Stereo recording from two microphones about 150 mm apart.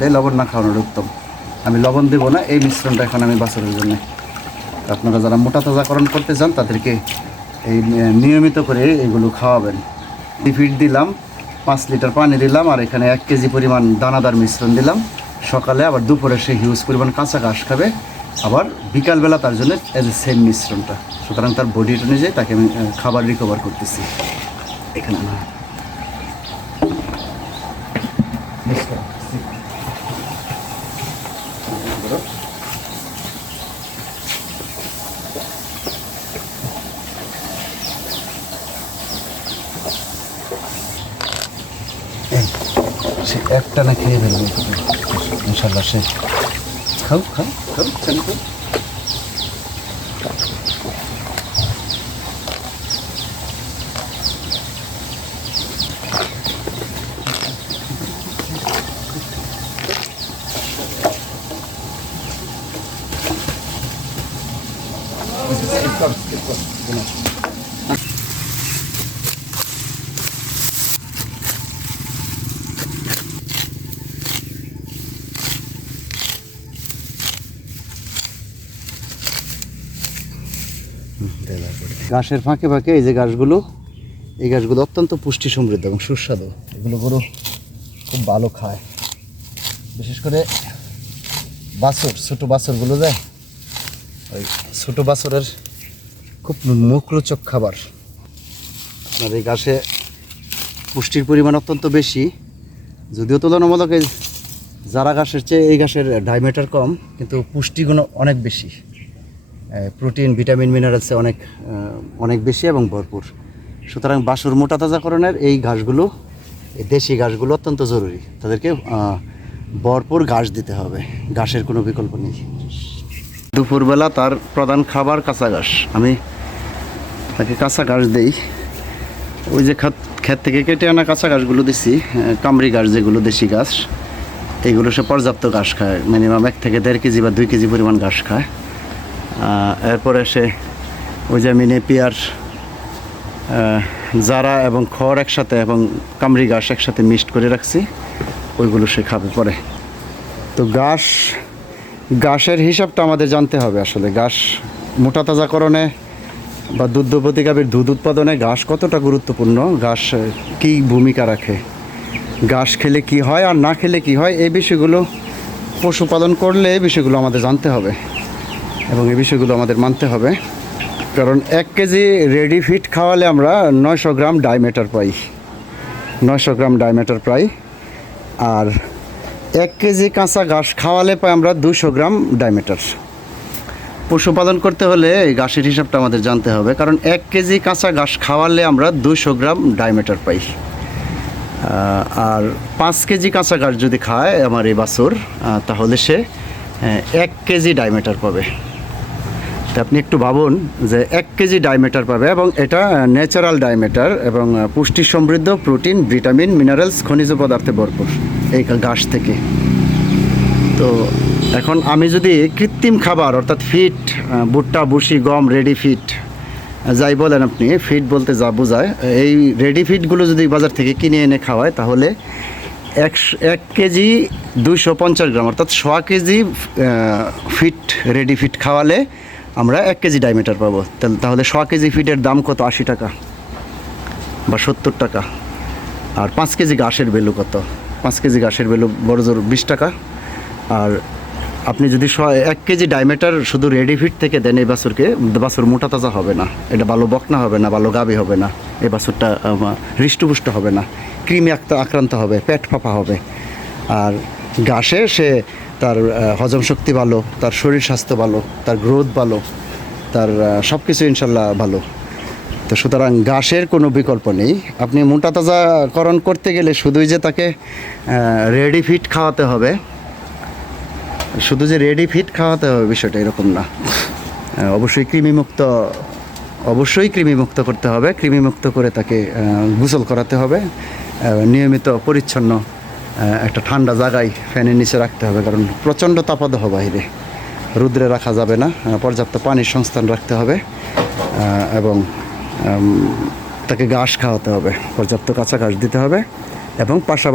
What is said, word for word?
লবণ না খাওয়ানোর উত্তম। আমি লবণ দেবো না, এই মিশ্রণটা এখন আমি বাছুরের জন্য। আপনারা যারা মোটা তাজাকরণ করতে চান তাদেরকে এই নিয়মিত করে এগুলো খাওয়াবেন। ফিড দিলাম, পাঁচ লিটার পানি দিলাম, আর এখানে এক কেজি পরিমাণ দানাদার মিশ্রণ দিলাম। সকালে আবার দুপুরে সে হিউজ পরিমাণ কাঁচা ঘাস খাবে, আবার বিকালবেলা তার জন্য এজ এ সেম মিশ্রণটা। সুতরাং তার বডি অনুযায়ী তাকে আমি খাবার রিকভার করতেছি। এখানে না সে একটা না খেয়ে ফেলবো ইনশাল্লাহ। সে খাও খাও খাও চালি খাও। ঘাসের ফাঁকে ফাঁকে এই যে ঘাসগুলো, এই ঘাসগুলো অত্যন্ত পুষ্টি সমৃদ্ধ এবং সুস্বাদু। এগুলো গরু খুব ভালো খায়, বিশেষ করে বাছুর, ছোটো বাছুরগুলো যায় ওই ছোটো বাছুরের খুব মুখরোচক খাবার। আপনার এই ঘাসে পুষ্টির পরিমাণ অত্যন্ত বেশি, যদিও তুলনামূলক এই যারা ঘাসের চেয়ে এই ঘাসের ডায়ামিটার কম, কিন্তু পুষ্টিগুণ অনেক বেশি। প্রোটিন, ভিটামিন, মিনারেলসে অনেক অনেক বেশি এবং ভরপুর। সুতরাং বাছুর মোটা তাজাকরণের এই ঘাসগুলো, এই দেশি ঘাসগুলো অত্যন্ত জরুরি। তাদেরকে ভরপুর ঘাস দিতে হবে, ঘাসের কোনো বিকল্প নেই। দুপুরবেলা তার প্রধান খাবার কাঁচা ঘাস। আমি তাকে কাঁচা ঘাস দেই, ওই যে খাত ক্ষেত থেকে কেটে আনা কাঁচা ঘাসগুলো দিচ্ছি, কামড়ি ঘাস যেগুলো দেশি ঘাস, এইগুলো সে পর্যাপ্ত ঘাস খায়। মিনিমাম এক থেকে দেড় কেজি বা দুই কেজি পরিমাণ ঘাস খায়। এরপরে সে ওই যে আমি নেপিয়ার, জারা এবং খড় একসাথে এবং কামড়ি ঘাস একসাথে মিক্সড করে রাখছি, ওইগুলো সে খাবে পরে। তো ঘাস, ঘাসের হিসাবটা আমাদের জানতে হবে। আসলে ঘাস মোটা তাজাকরণে বা দুগ্ধ প্রতিগাভীর দুধ উৎপাদনে ঘাস কতটা গুরুত্বপূর্ণ, ঘাস কী ভূমিকা রাখে, ঘাস খেলে কি হয় আর না খেলে কি হয়, এই বিষয়গুলো পশুপালন করলে এই বিষয়গুলো আমাদের জানতে হবে এবং এই বিষয়গুলো আমাদের মানতে হবে। কারণ এক কেজি রেডি ফিড খাওয়ালে আমরা নয়শো গ্রাম ডায়ামিটার পাই, নয়শো গ্রাম ডায়ামিটার পাই। আর এক কেজি কাঁচা ঘাস খাওয়ালে পাই আমরা দুশো গ্রাম ডায়ামিটার। পশুপালন করতে হলে এই ঘাসের হিসাবটা আমাদের জানতে হবে, কারণ এক কেজি কাঁচা ঘাস খাওয়ালে আমরা দুশো গ্রাম ডায়ামিটার পাই। আর পাঁচ কেজি কাঁচা ঘাস যদি খায় আমার এই বাছুর, তাহলে সে এক কেজি ডায়ামিটার পাবে। তো আপনি একটু ভাবুন যে এক কেজি ডায়ামিটার পাবে, এবং এটা ন্যাচারাল ডায়ামিটার এবং পুষ্টি সমৃদ্ধ, প্রোটিন, ভিটামিন, মিনারেলস, খনিজ পদার্থে ভরপুর এই ঘাস থেকে। তো এখন আমি যদি কৃত্রিম খাবার অর্থাৎ ফিড, ভুট্টা, ভুসি, গম, রেডি ফিড যাই বলেন আপনি, ফিড বলতে যা বোঝায়, এই রেডি ফিডগুলো যদি বাজার থেকে কিনে এনে খাওয়ায়, তাহলে একশো এক কেজি দুইশো পঞ্চাশ গ্রাম অর্থাৎ ছ কেজি ফিড, রেডি ফিড খাওয়ালে আমরা এক কেজি ডায়ামিটার পাবো। তাহলে ছ কেজি ফিডের দাম কত? আশি টাকা বা সত্তর টাকা। আর পাঁচ কেজি ঘাসের ভ্যালু কত? পাঁচ কেজি ঘাসের ভ্যালু বড় জোর বিশ টাকা। আর আপনি যদি এক কেজি ডায়ামিটার শুধু রেডি ফিড থেকে দেন এই বাছুরকে, বাছুর মোটা তাজা হবে না, এটা ভালো বকনা হবে না, ভালো গাভী হবে না, এই বাছুরটা হৃষ্টপুষ্ট হবে না, কৃমি আক্রান্ত হবে, পেট ফাঁপা হবে। আর ঘাসে সে তার হজম শক্তি ভালো, তার শরীর স্বাস্থ্য ভালো, তার গ্রোথ ভালো, তার সব কিছু ইনশাল্লাহ ভালো। তো সুতরাং ঘাসের কোনো বিকল্প নেই। আপনি মোটা তাজাকরণ করতে গেলে শুধুই যে তাকে রেডি ফিড খাওয়াতে হবে, শুধু যে রেডি ফিড খাওয়াতে হবে বিষয়টা এরকম না। অবশ্যই কৃমিমুক্ত, অবশ্যই কৃমিমুক্ত করতে হবে, কৃমিমুক্ত করে তাকে গোসল করাতে হবে, নিয়মিত পরিচ্ছন্ন একটা ঠান্ডা জায়গায় ফ্যানের নিচে রাখতে হবে, কারণ প্রচণ্ড তাপদাহ বাইরে, রুদ্রে রাখা যাবে না, পর্যাপ্ত পানির সংস্থান রাখতে হবে এবং তাকে ঘাস খাওয়াতে হবে, পর্যাপ্ত কাঁচা ঘাস দিতে হবে এবং পাশাপাশি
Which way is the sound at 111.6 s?
40° right (ahead or behind).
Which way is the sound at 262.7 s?
Centre (ahead or behind).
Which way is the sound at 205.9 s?
10° left (ahead or behind).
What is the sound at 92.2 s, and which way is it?
Speech, 30° right (ahead or behind).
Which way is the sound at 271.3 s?
10° left (ahead or behind).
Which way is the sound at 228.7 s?
Centre (ahead or behind).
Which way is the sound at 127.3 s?
10° left (ahead or behind).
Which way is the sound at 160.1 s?
10° left (ahead or behind).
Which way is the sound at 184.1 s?
10° left (ahead or behind).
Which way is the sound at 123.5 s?
10° left (ahead or behind).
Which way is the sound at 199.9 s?
10° left (ahead or behind).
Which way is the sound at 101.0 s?
Centre (ahead or behind).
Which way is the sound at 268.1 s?
10° left (ahead or behind).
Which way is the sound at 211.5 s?
10° left (ahead or behind).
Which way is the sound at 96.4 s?
40° right (ahead or behind).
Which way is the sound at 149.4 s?
10° right (ahead or behind).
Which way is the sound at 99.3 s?
10° left (ahead or behind).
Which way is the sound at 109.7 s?
85° right.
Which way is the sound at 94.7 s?
45° right (ahead or behind).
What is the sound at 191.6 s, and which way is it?
Speech, 10° left (ahead or behind).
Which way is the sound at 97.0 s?
30° right (ahead or behind).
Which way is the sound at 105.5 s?
45° right (ahead or behind).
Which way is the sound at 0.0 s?
10° left (ahead or behind).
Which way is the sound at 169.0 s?
10° left (ahead or behind).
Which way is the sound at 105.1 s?
25° right (ahead or behind).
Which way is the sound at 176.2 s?
5° left (ahead or behind).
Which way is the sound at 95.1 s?
30° right (ahead or behind).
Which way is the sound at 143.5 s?
5° left (ahead or behind).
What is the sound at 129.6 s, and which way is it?
Speech, 10° left (ahead or behind).